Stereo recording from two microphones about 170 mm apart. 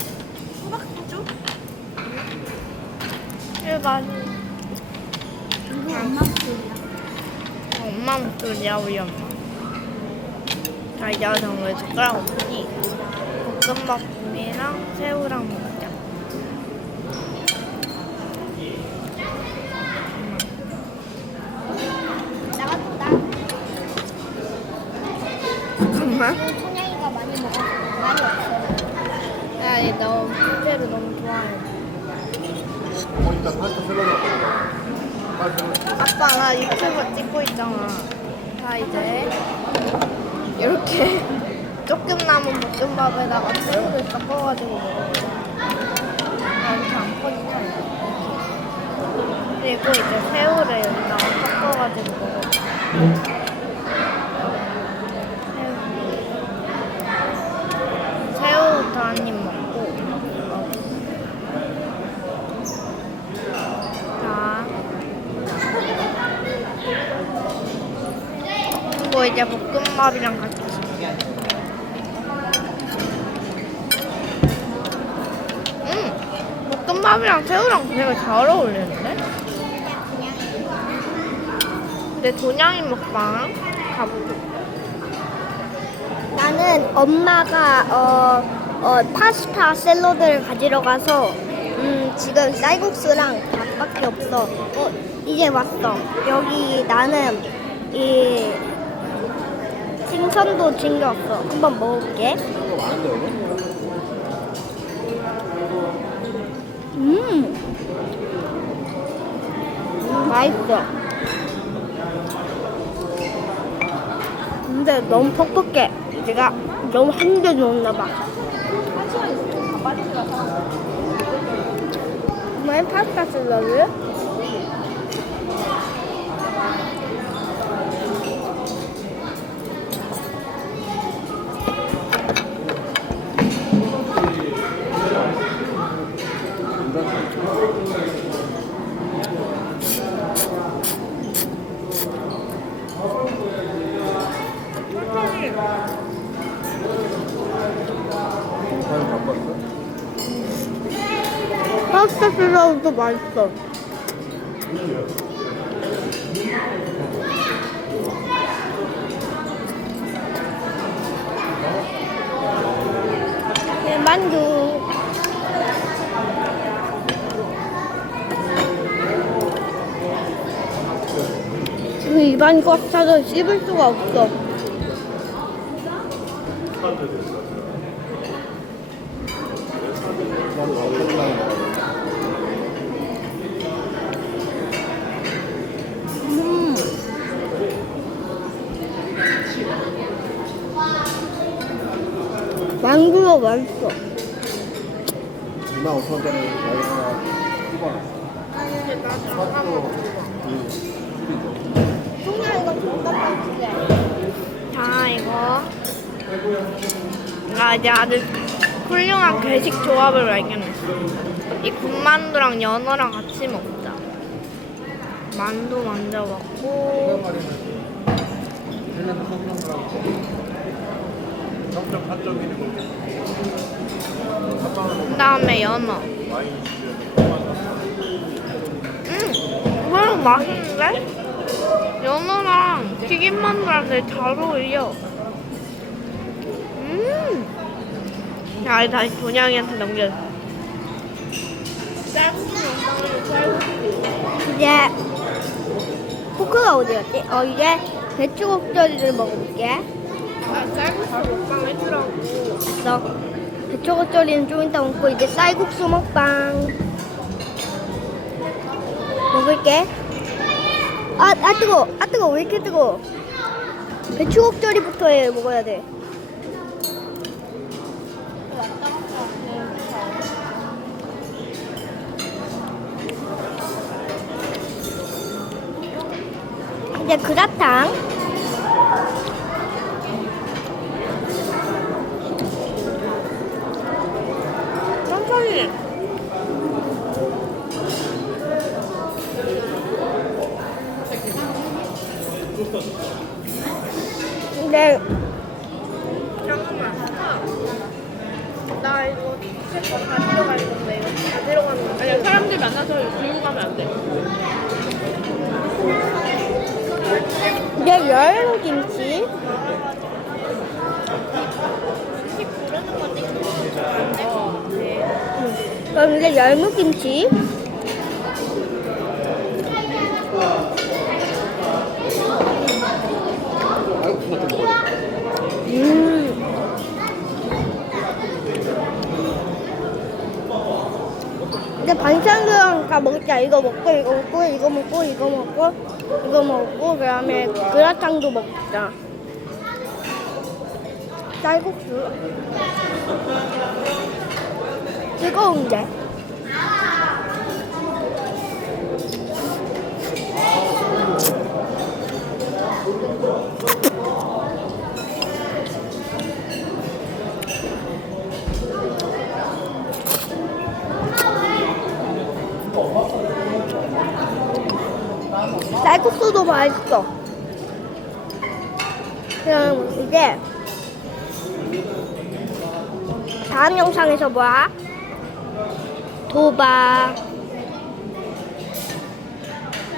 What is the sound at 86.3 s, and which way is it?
Speech, 25° left (ahead or behind).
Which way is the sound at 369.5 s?
10° left (ahead or behind).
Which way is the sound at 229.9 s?
10° left (ahead or behind).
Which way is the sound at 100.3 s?
10° left (ahead or behind).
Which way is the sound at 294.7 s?
10° left (ahead or behind).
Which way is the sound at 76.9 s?
5° left (ahead or behind).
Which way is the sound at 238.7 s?
5° left (ahead or behind).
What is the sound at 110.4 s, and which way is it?
Speech, 5° right (ahead or behind).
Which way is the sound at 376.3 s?
Centre (ahead or behind).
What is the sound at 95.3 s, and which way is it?
Speech, 20° left (ahead or behind).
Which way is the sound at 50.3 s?
10° left (ahead or behind).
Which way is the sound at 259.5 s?
10° left (ahead or behind).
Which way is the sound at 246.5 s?
10° left (ahead or behind).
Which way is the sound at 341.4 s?
10° left (ahead or behind).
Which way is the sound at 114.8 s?
10° left (ahead or behind).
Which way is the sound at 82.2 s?
10° left (ahead or behind).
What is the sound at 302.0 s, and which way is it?
Chatter, 50° right (ahead or behind).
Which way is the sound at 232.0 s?
Centre (ahead or behind).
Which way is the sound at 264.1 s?
Centre (ahead or behind).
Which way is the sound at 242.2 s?
40° left (ahead or behind).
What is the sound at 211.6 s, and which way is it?
Speech, 5° left (ahead or behind).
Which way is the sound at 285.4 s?
20° right (ahead or behind).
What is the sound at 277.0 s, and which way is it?
Speech, centre (ahead or behind).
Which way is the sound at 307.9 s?
5° left (ahead or behind).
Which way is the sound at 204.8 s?
25° left (ahead or behind).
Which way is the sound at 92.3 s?
15° left (ahead or behind).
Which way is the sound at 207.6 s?
10° left (ahead or behind).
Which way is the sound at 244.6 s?
10° left (ahead or behind).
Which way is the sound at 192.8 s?
15° right (ahead or behind).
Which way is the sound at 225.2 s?
5° left (ahead or behind).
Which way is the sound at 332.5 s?
10° left (ahead or behind).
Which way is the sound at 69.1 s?
5° left (ahead or behind).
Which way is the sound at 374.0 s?
5° left (ahead or behind).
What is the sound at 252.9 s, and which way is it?
A woman's voice, 5° left (ahead or behind).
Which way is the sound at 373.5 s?
15° left (ahead or behind).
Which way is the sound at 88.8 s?
10° left (ahead or behind).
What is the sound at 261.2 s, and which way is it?
Speech, 10° left (ahead or behind).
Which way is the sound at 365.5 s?
5° right (ahead or behind).